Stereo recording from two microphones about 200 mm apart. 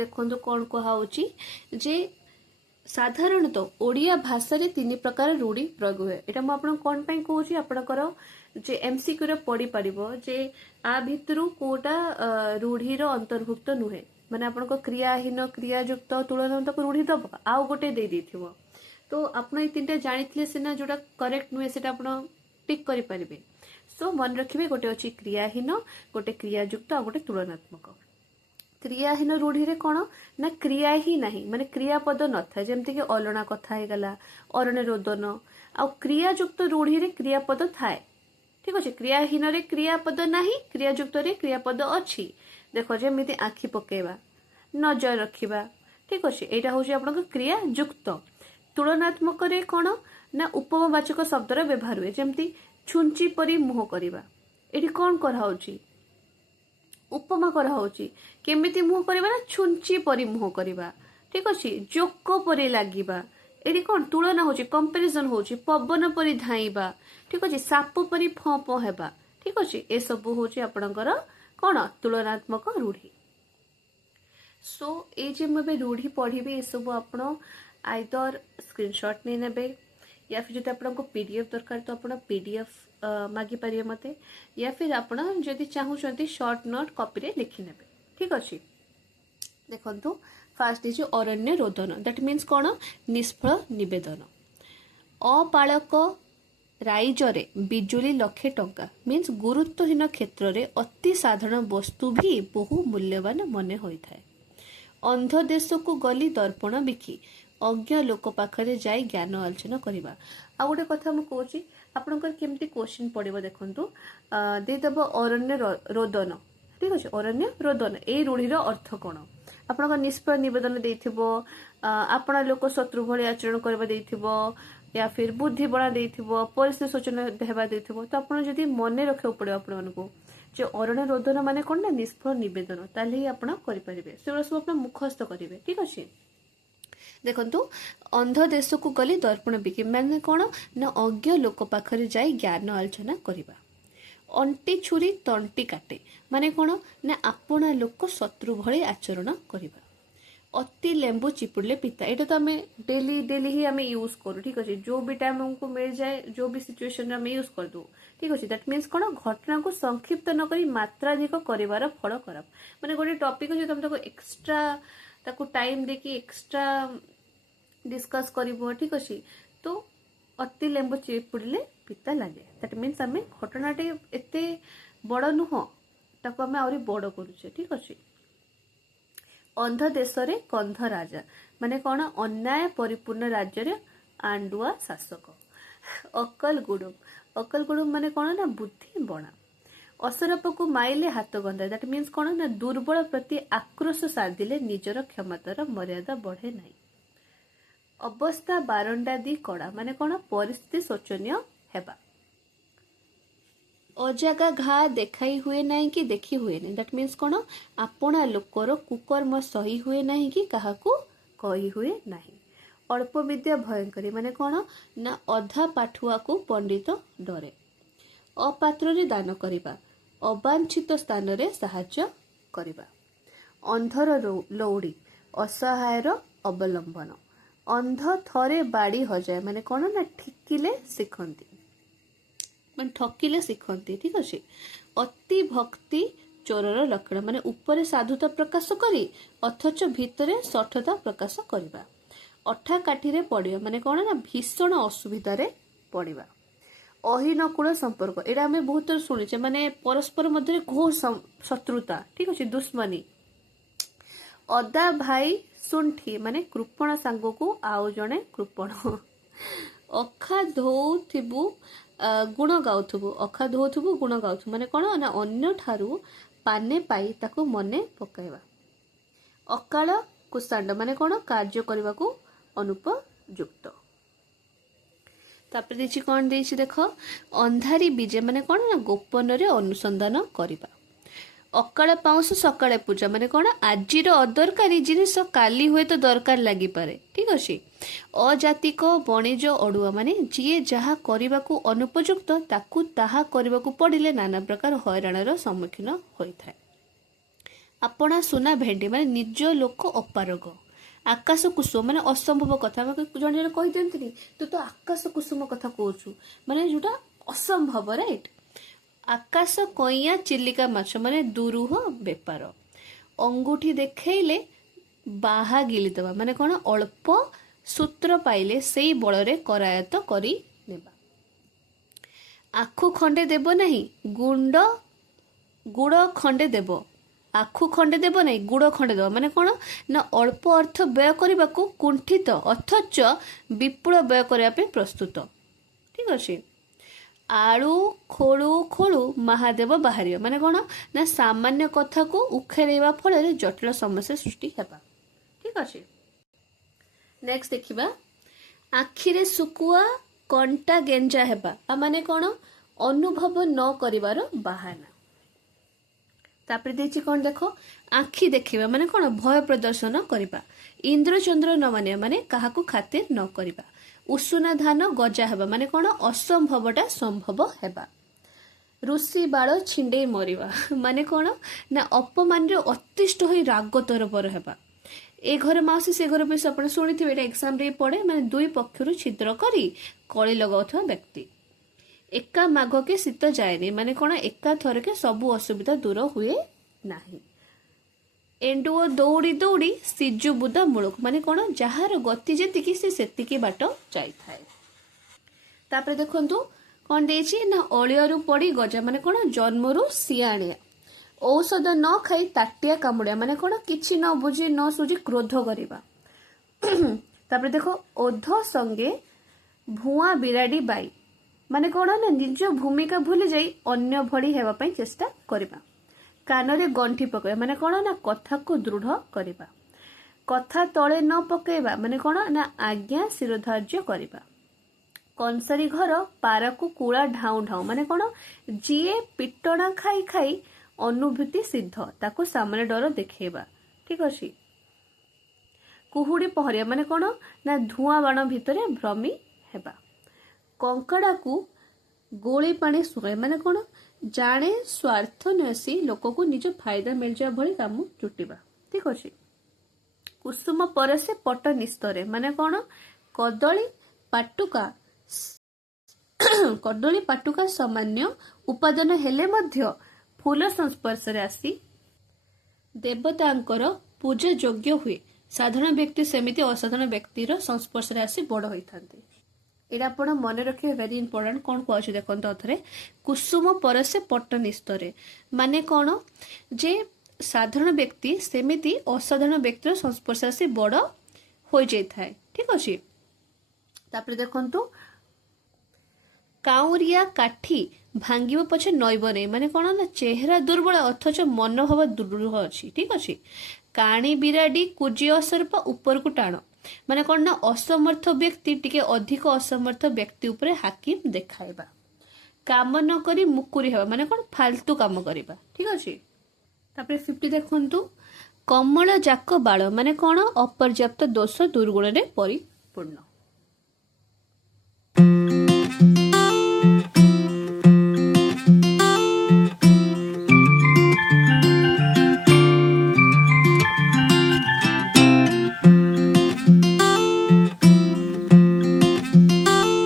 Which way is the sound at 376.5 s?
50° right (ahead or behind).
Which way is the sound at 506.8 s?
15° right (ahead or behind).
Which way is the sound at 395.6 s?
15° right (ahead or behind).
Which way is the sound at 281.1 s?
45° right (ahead or behind).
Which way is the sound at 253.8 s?
15° right (ahead or behind).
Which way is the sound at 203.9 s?
30° right (ahead or behind).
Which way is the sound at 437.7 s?
10° right (ahead or behind).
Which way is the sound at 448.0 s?
15° right (ahead or behind).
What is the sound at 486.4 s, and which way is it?
A woman's voice, 35° right (ahead or behind).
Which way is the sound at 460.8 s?
10° right (ahead or behind).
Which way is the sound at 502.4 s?
30° right (ahead or behind).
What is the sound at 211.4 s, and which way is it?
A woman's voice, 10° right (ahead or behind).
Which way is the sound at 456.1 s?
20° right (ahead or behind).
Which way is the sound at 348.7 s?
45° right (ahead or behind).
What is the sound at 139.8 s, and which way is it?
Speech, 35° right (ahead or behind).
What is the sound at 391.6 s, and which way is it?
Speech, 35° right (ahead or behind).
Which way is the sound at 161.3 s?
10° right (ahead or behind).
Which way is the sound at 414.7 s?
10° right (ahead or behind).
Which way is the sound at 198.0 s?
10° right (ahead or behind).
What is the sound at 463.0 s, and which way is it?
Speech, 30° right (ahead or behind).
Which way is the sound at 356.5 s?
15° right (ahead or behind).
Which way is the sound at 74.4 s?
5° right (ahead or behind).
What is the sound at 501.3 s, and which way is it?
Speech, 15° right (ahead or behind).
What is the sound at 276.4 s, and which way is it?
Speech, 50° right (ahead or behind).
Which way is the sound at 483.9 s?
15° right (ahead or behind).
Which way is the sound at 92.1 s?
30° right (ahead or behind).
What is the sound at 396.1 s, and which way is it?
A woman's voice, 30° right (ahead or behind).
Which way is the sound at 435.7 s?
10° right (ahead or behind).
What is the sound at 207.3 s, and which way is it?
Speech, 30° right (ahead or behind).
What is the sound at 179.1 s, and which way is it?
Speech, 10° right (ahead or behind).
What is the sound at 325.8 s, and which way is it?
Speech, 45° right (ahead or behind).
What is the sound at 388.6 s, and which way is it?
Speech, 35° right (ahead or behind).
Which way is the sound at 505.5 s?
15° right (ahead or behind).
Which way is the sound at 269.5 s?
15° right (ahead or behind).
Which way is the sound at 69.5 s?
10° right (ahead or behind).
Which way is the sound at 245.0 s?
15° right (ahead or behind).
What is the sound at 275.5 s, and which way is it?
Speech, 35° right (ahead or behind).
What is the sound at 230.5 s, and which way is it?
Speech, 15° right (ahead or behind).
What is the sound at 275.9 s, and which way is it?
Speech, 50° right (ahead or behind).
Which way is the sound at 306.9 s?
15° right (ahead or behind).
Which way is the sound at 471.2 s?
35° right (ahead or behind).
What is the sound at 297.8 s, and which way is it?
Speech, 35° right (ahead or behind).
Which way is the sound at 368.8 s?
20° right (ahead or behind).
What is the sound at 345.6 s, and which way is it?
Speech, centre (ahead or behind).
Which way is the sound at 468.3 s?
15° right (ahead or behind).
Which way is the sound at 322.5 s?
45° right (ahead or behind).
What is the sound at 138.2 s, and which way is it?
Speech, 40° right (ahead or behind).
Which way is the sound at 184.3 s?
10° right (ahead or behind).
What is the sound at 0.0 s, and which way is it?
Speech, 20° right (ahead or behind).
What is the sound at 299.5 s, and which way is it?
Speech, 40° right (ahead or behind).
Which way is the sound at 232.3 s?
25° right (ahead or behind).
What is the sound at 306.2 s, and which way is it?
A woman's voice, 30° right (ahead or behind).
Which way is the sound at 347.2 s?
15° right (ahead or behind).